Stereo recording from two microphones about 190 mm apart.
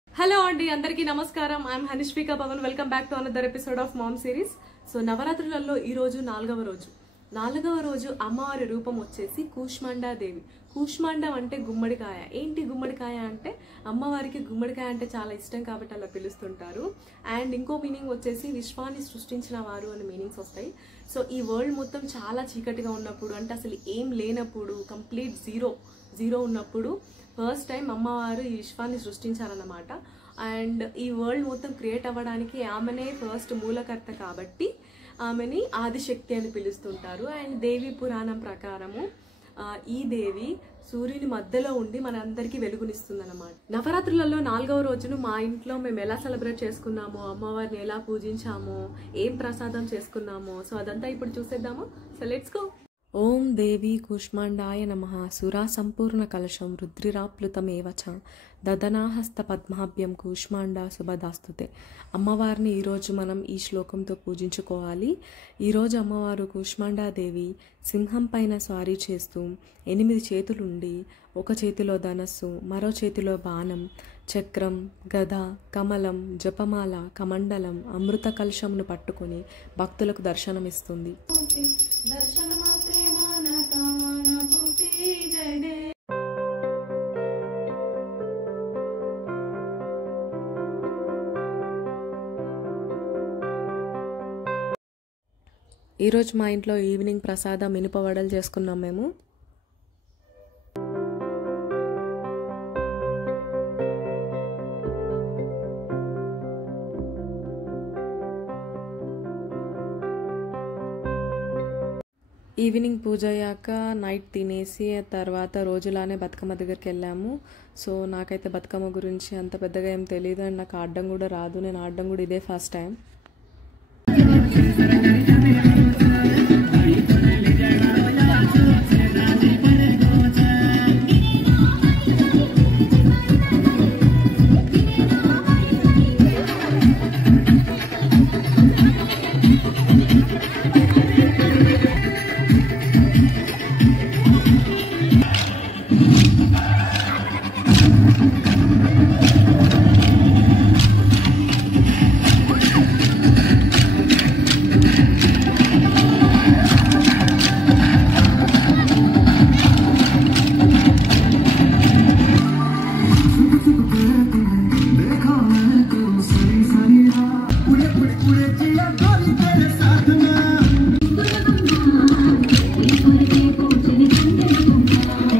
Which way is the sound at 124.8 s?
50° right (ahead or behind).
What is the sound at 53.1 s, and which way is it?
Speech, 55° left (ahead or behind).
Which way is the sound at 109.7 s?
Centre (ahead or behind).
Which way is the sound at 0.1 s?
Centre (ahead or behind).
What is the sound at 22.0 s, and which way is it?
A woman's voice, centre (ahead or behind).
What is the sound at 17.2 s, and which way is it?
A woman's voice, centre (ahead or behind).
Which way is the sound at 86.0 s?
Centre (ahead or behind).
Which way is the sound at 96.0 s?
60° left (ahead or behind).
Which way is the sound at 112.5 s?
50° left (ahead or behind).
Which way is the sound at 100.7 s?
Centre (ahead or behind).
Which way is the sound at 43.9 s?
Centre (ahead or behind).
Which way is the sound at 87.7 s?
Centre (ahead or behind).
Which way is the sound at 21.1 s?
Centre (ahead or behind).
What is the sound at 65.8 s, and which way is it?
A woman's voice, 50° left (ahead or behind).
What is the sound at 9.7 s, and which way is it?
A woman's voice, centre (ahead or behind).